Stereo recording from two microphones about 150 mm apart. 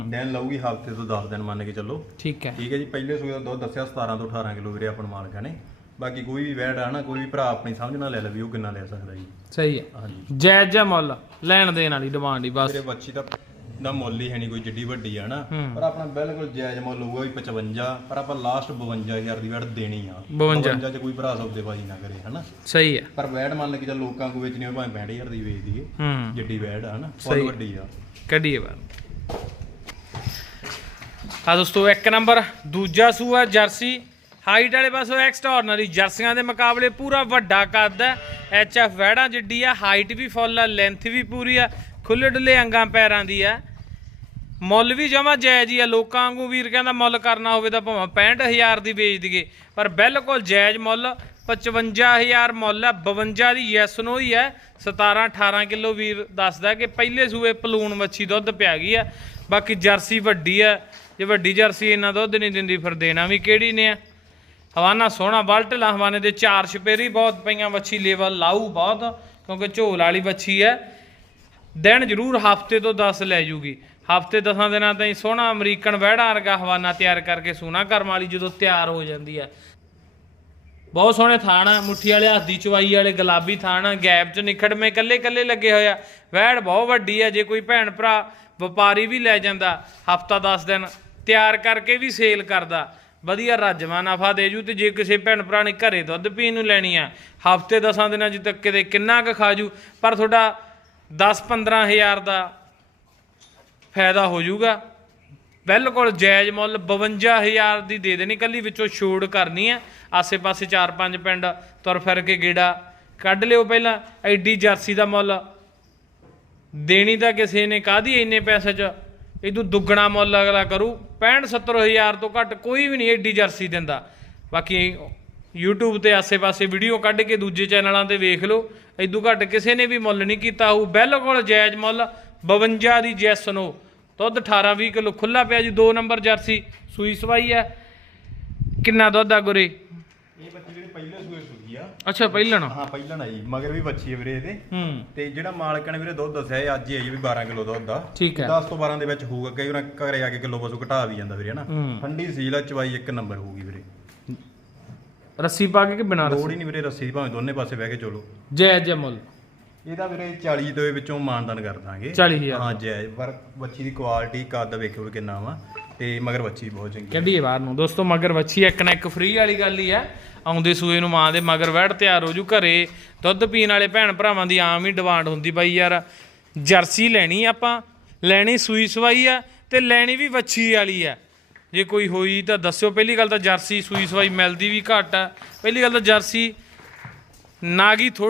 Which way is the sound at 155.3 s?
20° left (ahead or behind).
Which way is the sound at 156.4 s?
5° right (ahead or behind).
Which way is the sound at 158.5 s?
30° left (ahead or behind).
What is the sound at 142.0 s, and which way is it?
A man's voice, 5° left (ahead or behind).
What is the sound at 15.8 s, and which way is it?
A man's voice, 5° left (ahead or behind).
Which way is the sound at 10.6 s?
15° left (ahead or behind).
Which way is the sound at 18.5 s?
45° right (ahead or behind).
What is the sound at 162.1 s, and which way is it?
Speech, 15° left (ahead or behind).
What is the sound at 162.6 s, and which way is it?
A man's voice, centre (ahead or behind).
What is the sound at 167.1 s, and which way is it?
Speech, 35° left (ahead or behind).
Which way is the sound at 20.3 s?
15° left (ahead or behind).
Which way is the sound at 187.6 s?
10° right (ahead or behind).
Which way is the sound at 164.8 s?
5° right (ahead or behind).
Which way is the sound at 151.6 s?
25° left (ahead or behind).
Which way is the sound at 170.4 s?
Centre (ahead or behind).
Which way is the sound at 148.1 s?
25° left (ahead or behind).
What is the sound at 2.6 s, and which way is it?
A man's voice, centre (ahead or behind).